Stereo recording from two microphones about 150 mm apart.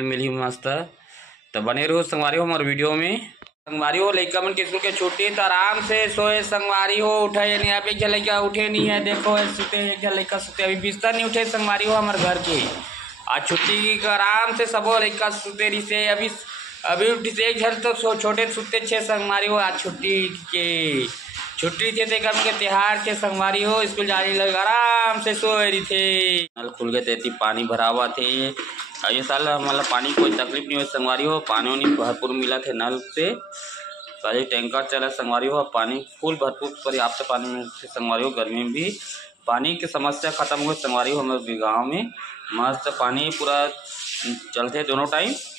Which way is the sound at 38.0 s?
10° left (ahead or behind).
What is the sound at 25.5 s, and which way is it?
A man's voice, 10° left (ahead or behind).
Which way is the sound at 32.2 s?
15° left (ahead or behind).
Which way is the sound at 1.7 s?
15° left (ahead or behind).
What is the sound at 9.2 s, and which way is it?
Speech, 20° right (ahead or behind).